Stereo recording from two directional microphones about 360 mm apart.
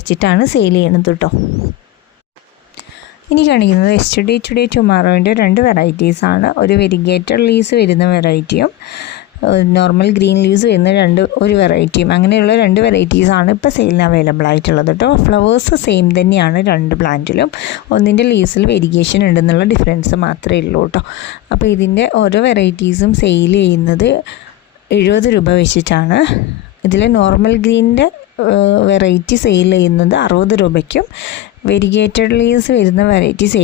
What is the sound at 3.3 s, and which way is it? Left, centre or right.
Speech, left.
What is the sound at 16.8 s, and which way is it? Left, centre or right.
Speech, left.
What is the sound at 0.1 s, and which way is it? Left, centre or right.
Speech, left.